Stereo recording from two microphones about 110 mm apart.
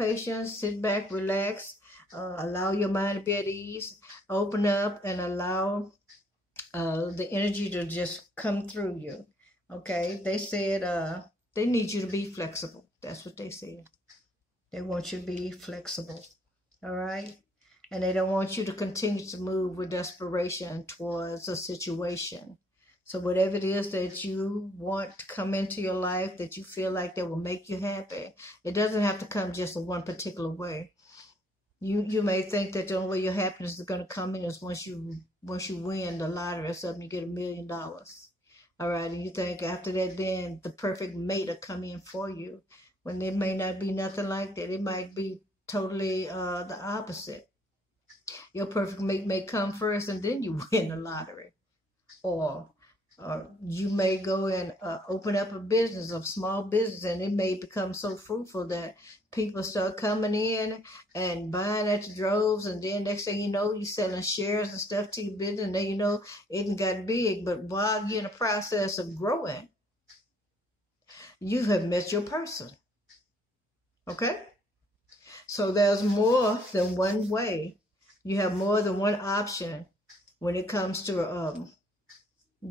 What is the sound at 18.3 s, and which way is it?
Speech, 20° left (ahead or behind).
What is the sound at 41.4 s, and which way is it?
Speech, 30° left (ahead or behind).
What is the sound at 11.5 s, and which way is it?
Speech, 25° left (ahead or behind).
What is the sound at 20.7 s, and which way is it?
Speech, 25° left (ahead or behind).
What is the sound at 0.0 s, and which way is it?
Speech, 25° left (ahead or behind).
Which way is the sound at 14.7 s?
5° left (ahead or behind).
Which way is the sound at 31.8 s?
25° left (ahead or behind).